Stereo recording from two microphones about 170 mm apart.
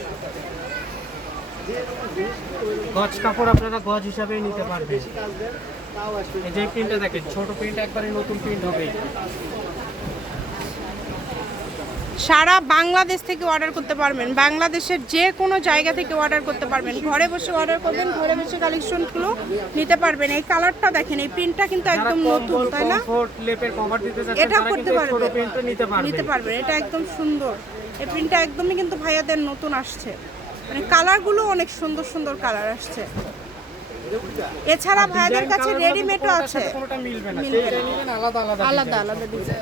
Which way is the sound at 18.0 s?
25° right (ahead or behind).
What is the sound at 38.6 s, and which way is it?
Speech, 25° right (ahead or behind).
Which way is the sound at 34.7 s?
15° right (ahead or behind).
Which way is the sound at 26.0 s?
15° right (ahead or behind).